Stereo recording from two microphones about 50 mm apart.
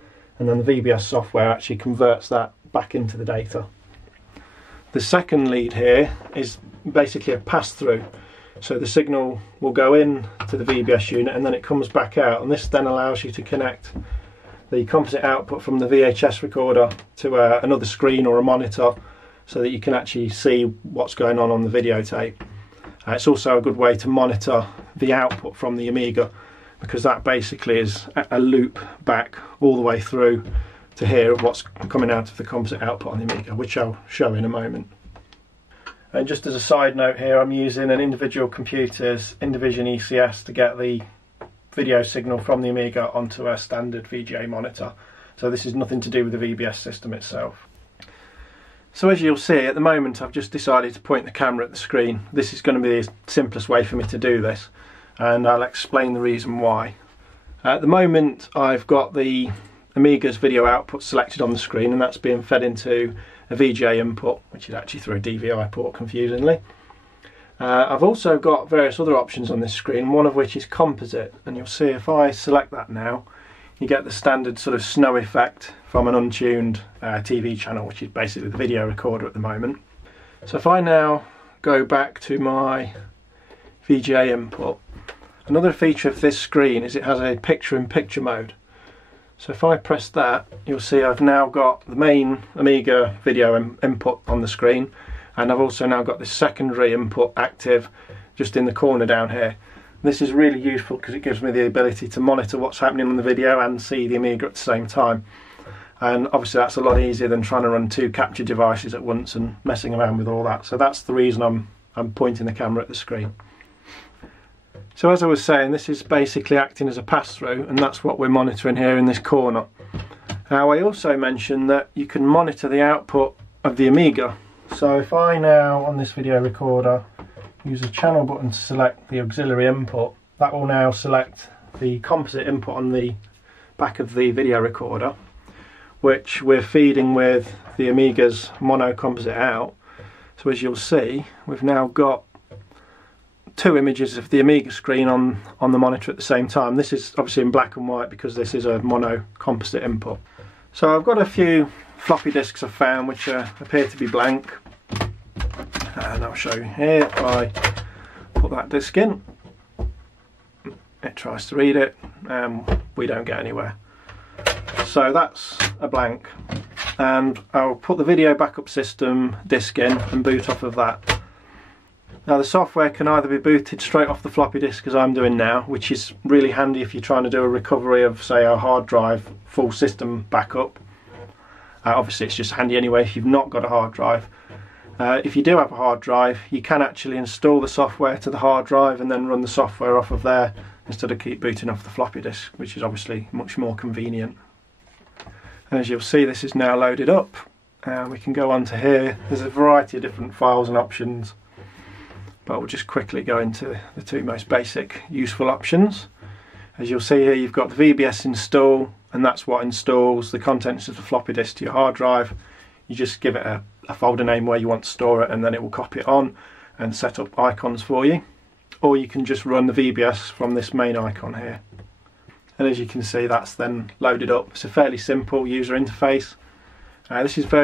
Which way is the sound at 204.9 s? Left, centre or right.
Centre.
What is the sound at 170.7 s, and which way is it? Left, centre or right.
Speech, centre.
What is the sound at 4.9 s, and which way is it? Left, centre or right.
Speech, centre.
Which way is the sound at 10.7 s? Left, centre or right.
Left.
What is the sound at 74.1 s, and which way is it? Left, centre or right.
Speech, centre.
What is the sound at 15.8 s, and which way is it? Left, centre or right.
Speech, centre.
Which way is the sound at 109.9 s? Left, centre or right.
Centre.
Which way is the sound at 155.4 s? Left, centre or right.
Right.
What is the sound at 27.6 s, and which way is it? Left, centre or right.
Speech, centre.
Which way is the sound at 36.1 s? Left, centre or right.
Left.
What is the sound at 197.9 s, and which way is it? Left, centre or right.
Speech, right.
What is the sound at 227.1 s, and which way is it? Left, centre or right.
Speech, centre.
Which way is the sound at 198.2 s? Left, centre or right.
Centre.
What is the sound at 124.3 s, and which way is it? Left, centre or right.
Speech, right.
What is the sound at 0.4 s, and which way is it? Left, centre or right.
Speech, right.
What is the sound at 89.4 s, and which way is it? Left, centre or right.
Speech, centre.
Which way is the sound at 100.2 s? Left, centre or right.
Centre.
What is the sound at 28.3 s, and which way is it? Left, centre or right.
Speech, right.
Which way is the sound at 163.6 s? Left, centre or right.
Right.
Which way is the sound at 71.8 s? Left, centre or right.
Centre.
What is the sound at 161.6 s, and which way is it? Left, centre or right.
Speech, centre.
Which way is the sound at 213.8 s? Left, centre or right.
Centre.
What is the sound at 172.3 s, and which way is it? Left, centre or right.
Speech, centre.